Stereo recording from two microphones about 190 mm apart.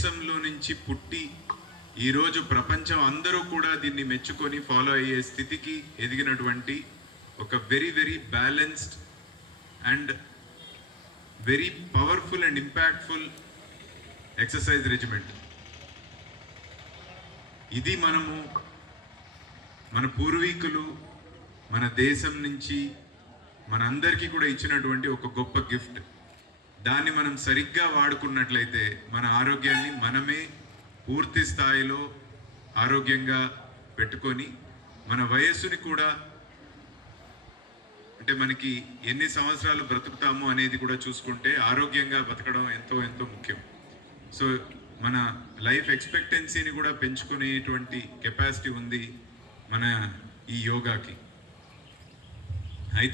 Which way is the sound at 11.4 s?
85° right.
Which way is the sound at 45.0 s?
75° right (ahead or behind).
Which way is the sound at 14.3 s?
70° right (ahead or behind).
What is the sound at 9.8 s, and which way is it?
A man's voice, 75° right (ahead or behind).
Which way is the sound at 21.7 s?
70° right (ahead or behind).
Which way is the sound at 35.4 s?
75° right (ahead or behind).